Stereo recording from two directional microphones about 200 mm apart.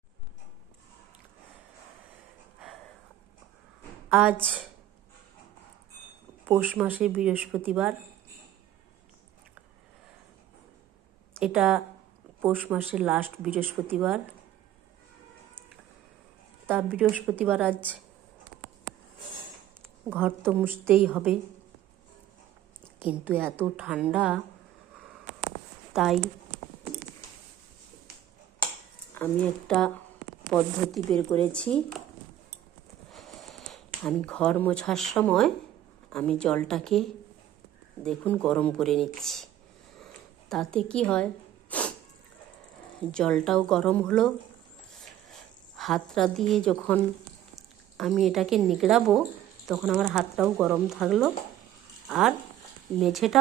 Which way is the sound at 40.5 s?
5° left (ahead or behind).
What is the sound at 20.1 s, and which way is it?
A woman's voice, 10° right (ahead or behind).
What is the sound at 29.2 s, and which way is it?
Speech, 5° left (ahead or behind).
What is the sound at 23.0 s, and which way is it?
A woman's voice, 10° right (ahead or behind).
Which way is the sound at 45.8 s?
Centre (ahead or behind).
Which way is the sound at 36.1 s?
5° left (ahead or behind).